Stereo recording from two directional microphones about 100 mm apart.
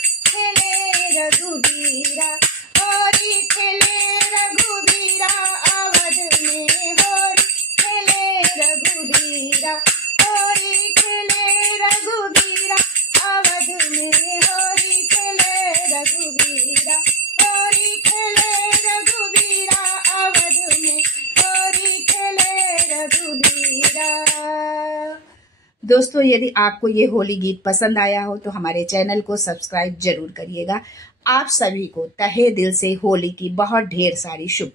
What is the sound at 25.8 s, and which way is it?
Speech, 35° left (ahead or behind).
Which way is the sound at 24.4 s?
35° left (ahead or behind).